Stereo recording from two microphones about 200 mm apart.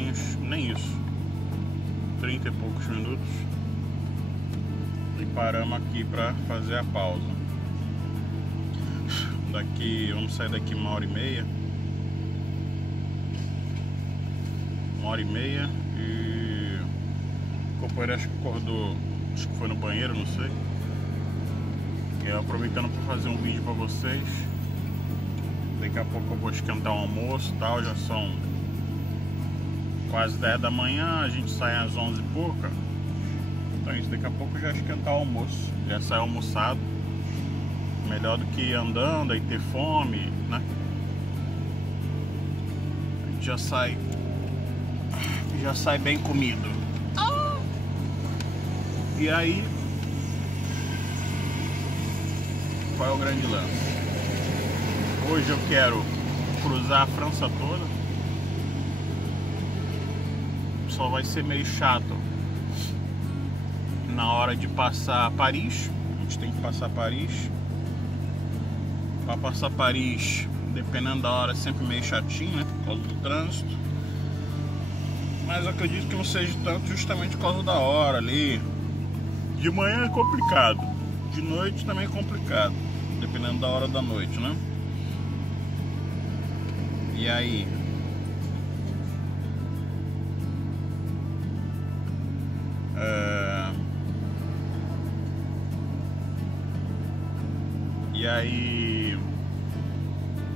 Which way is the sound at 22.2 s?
15° right (ahead or behind).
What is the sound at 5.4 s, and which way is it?
Speech, 10° right (ahead or behind).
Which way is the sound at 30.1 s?
5° right (ahead or behind).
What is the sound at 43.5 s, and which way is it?
Speech, centre (ahead or behind).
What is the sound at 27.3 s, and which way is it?
Speech, 5° right (ahead or behind).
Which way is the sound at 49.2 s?
5° right (ahead or behind).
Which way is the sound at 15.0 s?
5° right (ahead or behind).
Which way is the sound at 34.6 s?
15° right (ahead or behind).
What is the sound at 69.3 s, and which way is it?
Speech, centre (ahead or behind).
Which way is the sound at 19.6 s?
10° right (ahead or behind).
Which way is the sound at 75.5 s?
5° right (ahead or behind).